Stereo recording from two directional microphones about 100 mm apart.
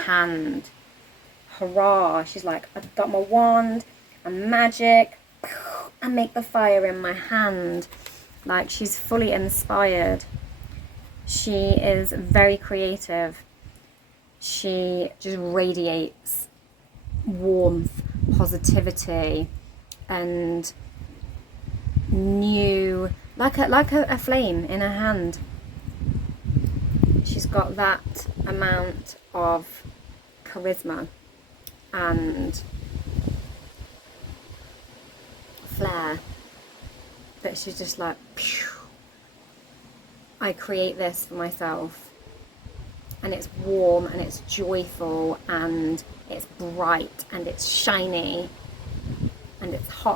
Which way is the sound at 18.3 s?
30° left (ahead or behind).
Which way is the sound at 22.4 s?
40° left (ahead or behind).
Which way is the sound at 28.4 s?
35° left (ahead or behind).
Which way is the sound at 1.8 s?
20° left (ahead or behind).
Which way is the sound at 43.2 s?
35° left (ahead or behind).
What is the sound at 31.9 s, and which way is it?
A woman's voice, 30° left (ahead or behind).